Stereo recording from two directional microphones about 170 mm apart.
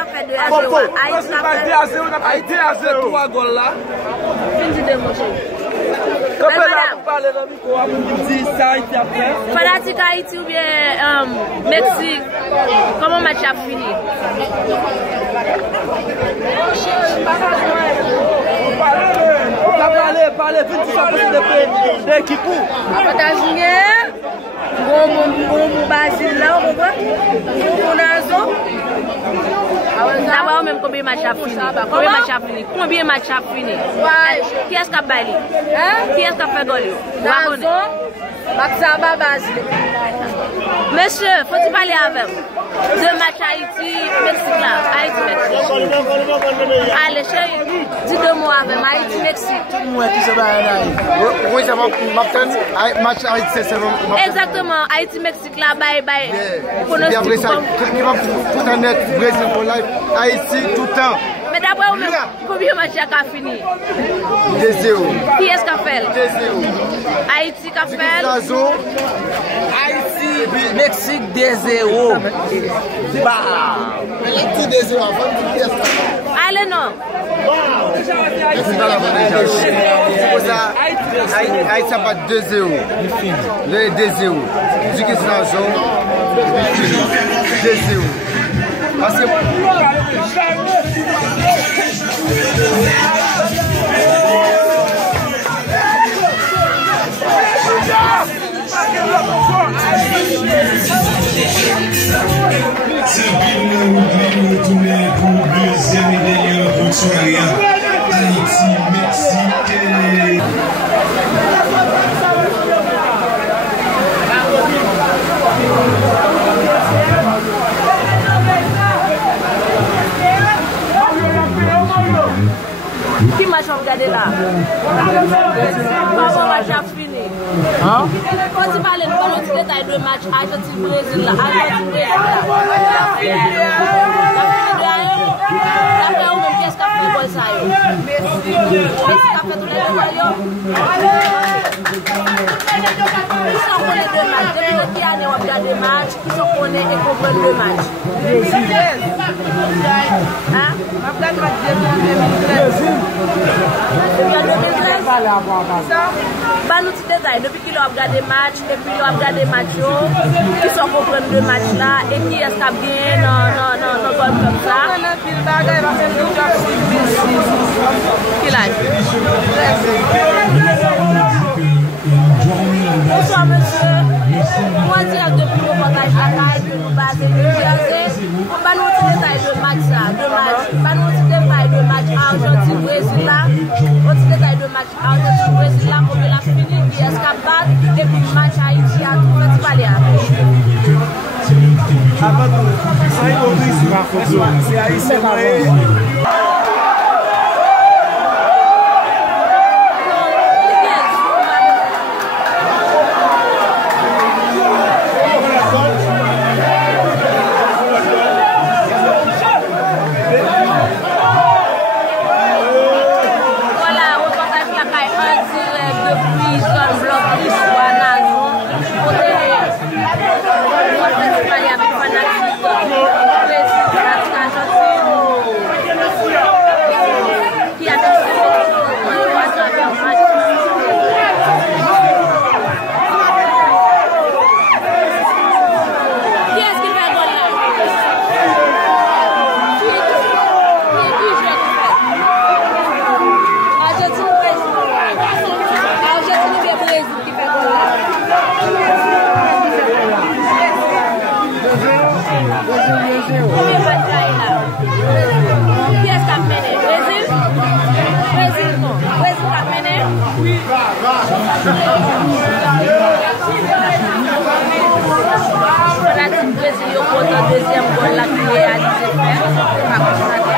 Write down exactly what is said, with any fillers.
fait deux à zéro. Haïti n'a fait deux à zéro. Haïti à zéro. trois goals là. Fin de mon chéri. Quand on parle dans le micro, on dit ça Haïti après. Fanatique Haïti ou bien Mexique. Comment le match a fini? Parlez, parlez, vite, tu vas de l'équipe. États-Unis, bon, bon, Basile là, on voit. On a zo. D'abord, même combien de matchs a fini? Combien de matchs a fini? Combien de matchs a fini? Qui est-ce qui a baillé? Qui est-ce qui a fait goler? Maxaba Basile. Monsieur, faut-il parler avec vous? Deux matchs Haïti, Mexique là. Haïti, Mexique. Allez, chérie, dis deux mots avec Haïti, Mexique. Moi, qui se bat en oui, c'est bon. Match Haïti, c'est bon. Exactement. Haïti, Mexique là, bye bye. C'est après ça. Qui va tout en net, Brésil pour live. Haïti, tout le temps. Mais d'après vous, combien de matchs a fini? deux zéro. Qui est-ce qui a fait? deux zéro. Haïti qui a fait? Haïti, Mexique deux zéro. Bah. Haïti deux zéro. Allez, non. Haïti a pas deux zéro. deux zéro. Du que c'est la zone. deux zéro. Parce que qui match on regarde là? Comment match a fini? Hein? Quand tu parles de bon petit détail de match Argentine-Brésil là, Argentine-Brésil là. D'après vous, qu'est-ce qu'a fait pour ça? Qu'est-ce qu'a fait tous les deux matchs? Qui sont pour les deux matchs? Depuis le qui année on regarde des matchs, qui sont pour et comprennent deux matchs? Hein? Depuis en deux mille treize? Bah nous petits détails, depuis qu'il a regardé des matchs, depuis qu'il a regardé des matchs, qui sont pour prendre deux matchs là, et qui est-ce qui a bien dans le golf comme ça? Quel âge? Bonsoir monsieur, moi dire depuis le reportage à la que nous basons New Jersey, on va nous dire détail de match là, de match, on va nous dire détail de match Argentine-Brésil là, on dit détail de match Argentine-Brésil là, pour que la fini, qui est-ce qu'à battre, et puis le match Haïti à tout, tu vas aller avant tout, c'est Haïti, deuxième goal là qui est réalisé.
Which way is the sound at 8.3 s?
55° right (ahead or behind).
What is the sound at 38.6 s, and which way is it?
Speech, centre (ahead or behind).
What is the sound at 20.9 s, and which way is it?
Speech, 40° right (ahead or behind).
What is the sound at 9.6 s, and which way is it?
Speech, 10° left (ahead or behind).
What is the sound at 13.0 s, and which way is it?
Speech, 5° left (ahead or behind).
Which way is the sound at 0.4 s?
10° left (ahead or behind).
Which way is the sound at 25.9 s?
5° right (ahead or behind).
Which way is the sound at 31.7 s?
5° left (ahead or behind).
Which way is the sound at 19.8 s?
20° right (ahead or behind).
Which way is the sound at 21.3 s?
20° right (ahead or behind).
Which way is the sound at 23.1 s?
Centre (ahead or behind).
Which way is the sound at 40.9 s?
5° left (ahead or behind).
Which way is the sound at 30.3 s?
10° left (ahead or behind).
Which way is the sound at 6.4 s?
15° left (ahead or behind).